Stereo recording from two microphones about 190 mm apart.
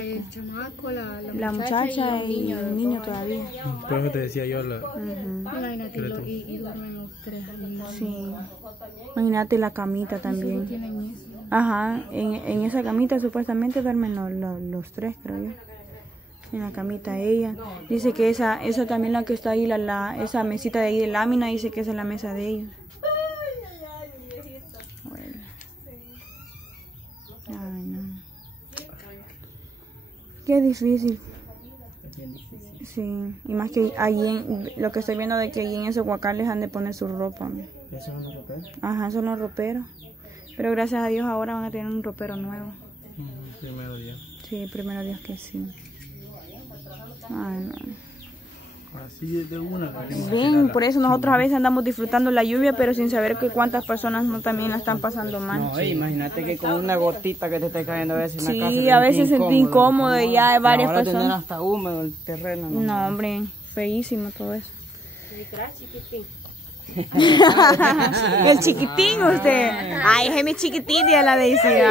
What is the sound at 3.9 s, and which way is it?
Speech, 55° left (ahead or behind).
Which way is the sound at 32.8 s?
15° right (ahead or behind).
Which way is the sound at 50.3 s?
25° left (ahead or behind).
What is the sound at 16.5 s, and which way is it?
A woman's voice, 5° right (ahead or behind).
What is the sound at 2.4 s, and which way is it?
A woman's voice, 5° left (ahead or behind).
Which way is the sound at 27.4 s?
Centre (ahead or behind).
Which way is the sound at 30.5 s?
15° right (ahead or behind).